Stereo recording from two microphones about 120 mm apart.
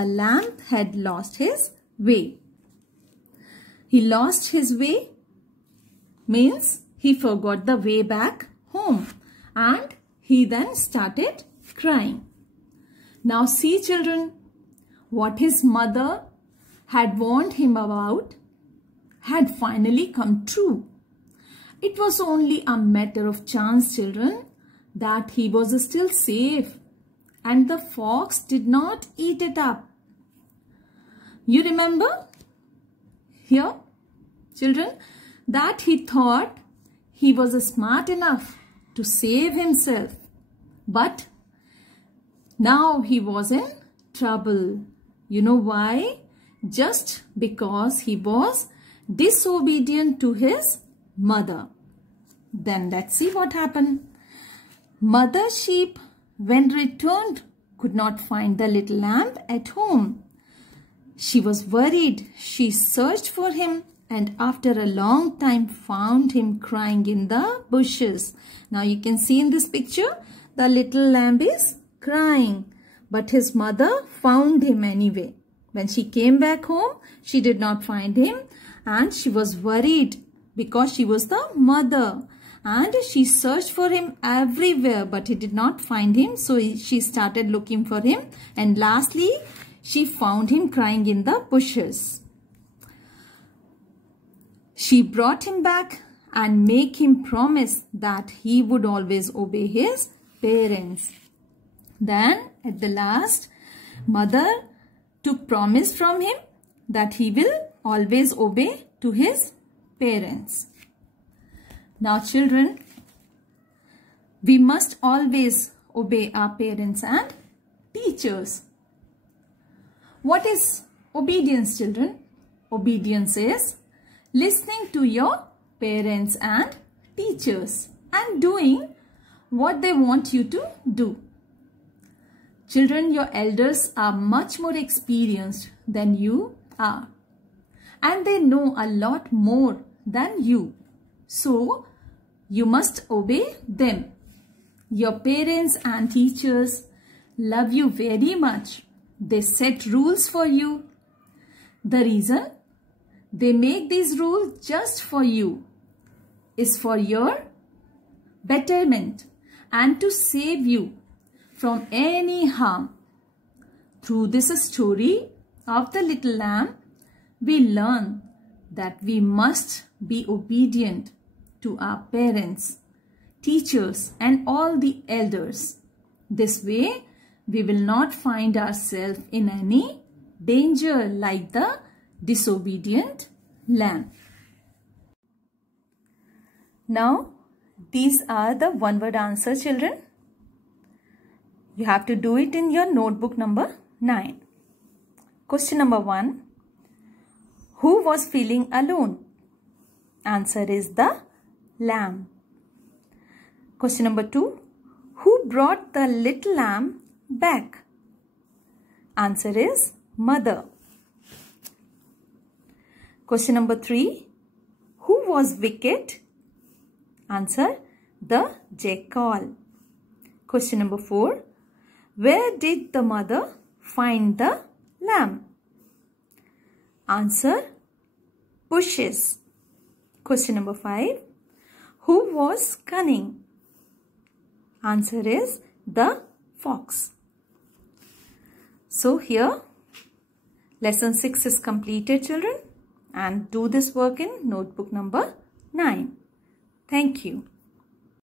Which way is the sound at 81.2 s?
40° left (ahead or behind).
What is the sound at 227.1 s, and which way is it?
A woman's voice, 15° right (ahead or behind).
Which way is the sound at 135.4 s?
35° left (ahead or behind).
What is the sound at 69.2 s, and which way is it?
A woman's voice, 40° right (ahead or behind).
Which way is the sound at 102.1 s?
50° left (ahead or behind).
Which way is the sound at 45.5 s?
35° left (ahead or behind).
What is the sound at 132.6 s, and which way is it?
A woman's voice, 30° left (ahead or behind).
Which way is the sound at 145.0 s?
35° left (ahead or behind).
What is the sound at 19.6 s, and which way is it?
A woman's voice, 35° left (ahead or behind).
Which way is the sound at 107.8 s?
60° left (ahead or behind).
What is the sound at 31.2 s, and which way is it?
A woman's voice, 35° left (ahead or behind).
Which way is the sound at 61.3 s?
40° left (ahead or behind).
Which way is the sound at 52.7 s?
40° left (ahead or behind).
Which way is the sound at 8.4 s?
30° left (ahead or behind).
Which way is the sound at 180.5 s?
35° left (ahead or behind).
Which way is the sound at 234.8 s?
15° right (ahead or behind).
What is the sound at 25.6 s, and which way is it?
A woman's voice, 40° left (ahead or behind).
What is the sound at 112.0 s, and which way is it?
A woman's voice, 45° left (ahead or behind).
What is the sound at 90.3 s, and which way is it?
A woman's voice, 40° left (ahead or behind).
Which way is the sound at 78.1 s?
35° left (ahead or behind).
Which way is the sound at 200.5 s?
20° right (ahead or behind).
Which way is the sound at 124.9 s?
35° left (ahead or behind).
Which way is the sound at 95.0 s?
35° left (ahead or behind).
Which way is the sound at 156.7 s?
35° left (ahead or behind).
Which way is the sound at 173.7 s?
30° left (ahead or behind).